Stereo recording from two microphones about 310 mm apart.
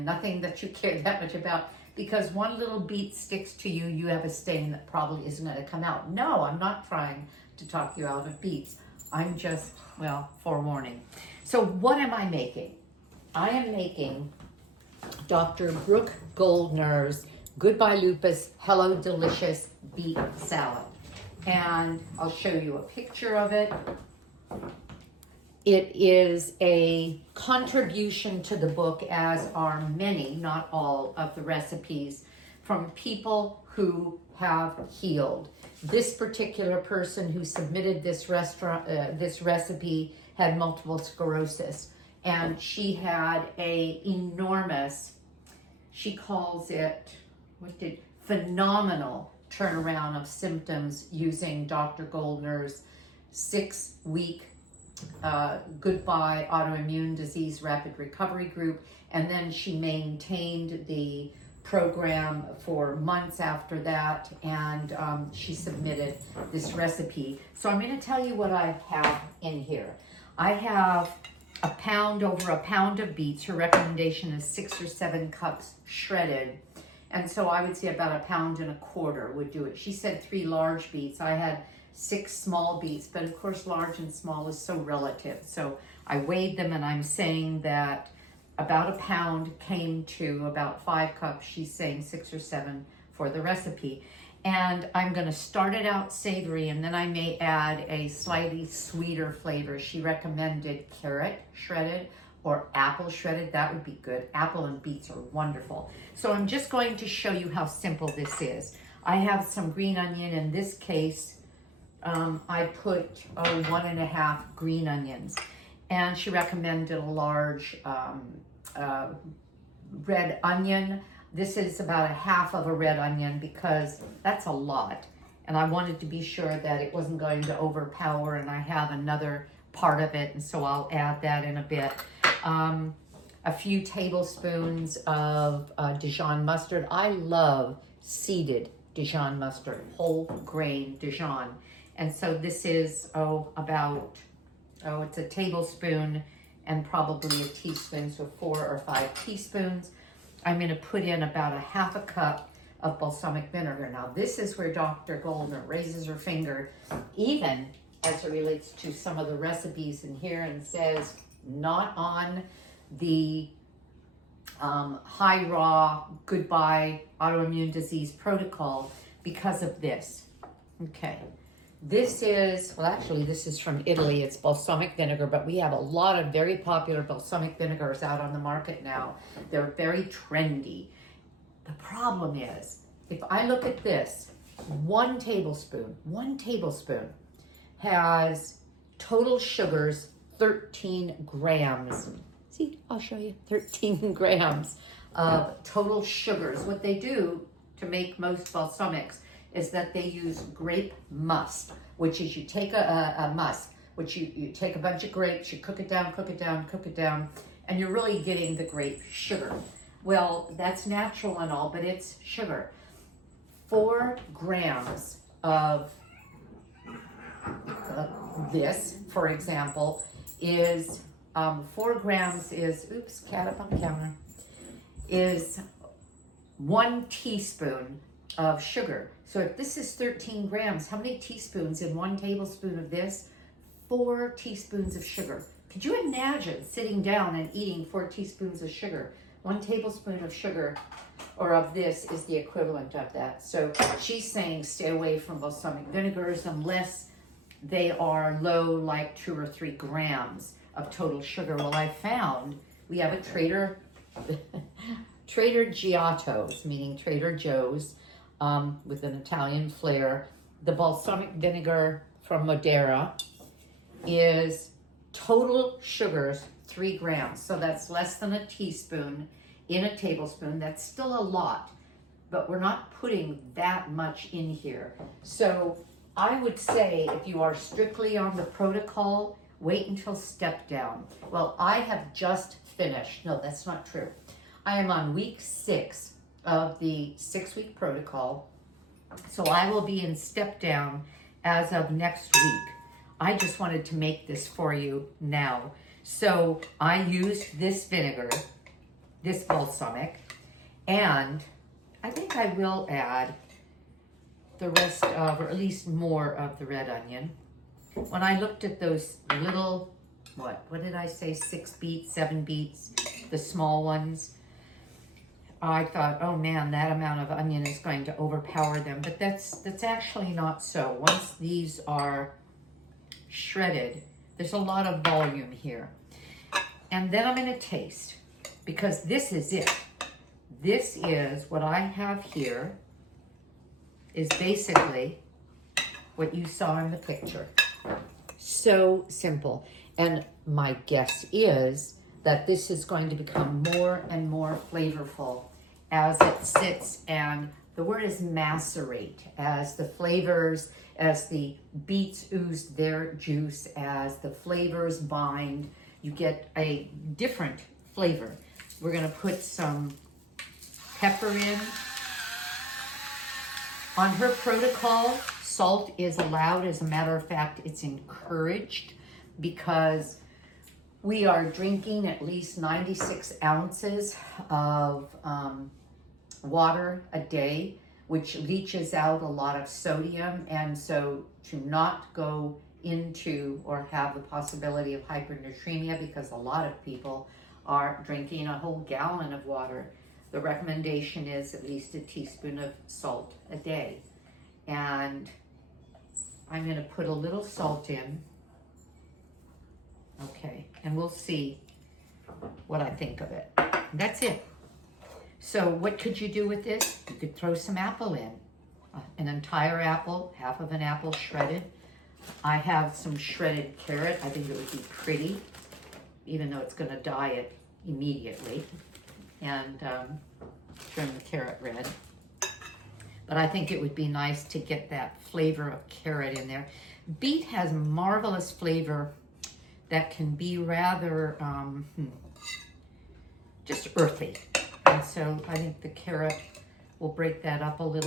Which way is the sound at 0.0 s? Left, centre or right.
Centre.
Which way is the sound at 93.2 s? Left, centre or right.
Centre.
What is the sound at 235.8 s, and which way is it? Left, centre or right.
A woman's voice, centre.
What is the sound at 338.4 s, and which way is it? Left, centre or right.
Speech, right.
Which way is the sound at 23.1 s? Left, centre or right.
Centre.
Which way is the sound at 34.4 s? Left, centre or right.
Centre.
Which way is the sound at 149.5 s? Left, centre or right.
Centre.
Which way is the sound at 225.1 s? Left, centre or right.
Centre.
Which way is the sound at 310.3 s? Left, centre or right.
Centre.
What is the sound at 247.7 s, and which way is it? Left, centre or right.
A woman's voice, centre.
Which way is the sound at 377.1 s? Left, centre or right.
Centre.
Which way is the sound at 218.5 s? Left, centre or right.
Centre.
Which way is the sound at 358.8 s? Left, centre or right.
Centre.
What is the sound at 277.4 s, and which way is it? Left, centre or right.
Speech, centre.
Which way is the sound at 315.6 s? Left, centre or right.
Centre.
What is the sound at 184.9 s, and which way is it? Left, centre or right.
Speech, centre.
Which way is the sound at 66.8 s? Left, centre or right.
Centre.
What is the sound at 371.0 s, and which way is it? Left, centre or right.
Speech, centre.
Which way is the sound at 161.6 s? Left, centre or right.
Centre.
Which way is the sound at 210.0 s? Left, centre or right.
Centre.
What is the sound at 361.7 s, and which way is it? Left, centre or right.
Music, centre.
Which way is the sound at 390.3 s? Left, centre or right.
Centre.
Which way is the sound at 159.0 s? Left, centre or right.
Centre.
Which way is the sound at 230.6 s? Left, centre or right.
Centre.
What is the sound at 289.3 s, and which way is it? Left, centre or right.
Speech, centre.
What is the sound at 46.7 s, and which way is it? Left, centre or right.
Speech, centre.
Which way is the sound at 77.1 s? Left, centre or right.
Centre.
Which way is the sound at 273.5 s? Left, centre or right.
Centre.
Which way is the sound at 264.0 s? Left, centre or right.
Centre.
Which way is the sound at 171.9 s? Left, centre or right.
Centre.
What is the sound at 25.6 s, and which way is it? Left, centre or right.
A woman's voice, centre.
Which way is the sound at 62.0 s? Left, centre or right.
Centre.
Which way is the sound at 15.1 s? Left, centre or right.
Centre.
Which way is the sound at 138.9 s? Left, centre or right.
Centre.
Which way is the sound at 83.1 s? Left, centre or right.
Centre.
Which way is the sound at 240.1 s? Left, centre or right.
Centre.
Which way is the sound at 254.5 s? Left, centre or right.
Centre.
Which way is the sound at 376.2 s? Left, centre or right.
Centre.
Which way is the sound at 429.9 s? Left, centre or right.
Centre.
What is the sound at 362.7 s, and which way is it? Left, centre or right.
Dental drill, centre.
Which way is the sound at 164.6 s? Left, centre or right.
Centre.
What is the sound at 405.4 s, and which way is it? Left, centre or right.
Speech, centre.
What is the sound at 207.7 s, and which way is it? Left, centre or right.
A woman's voice, centre.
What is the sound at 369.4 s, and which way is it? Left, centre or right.
A woman's voice, centre.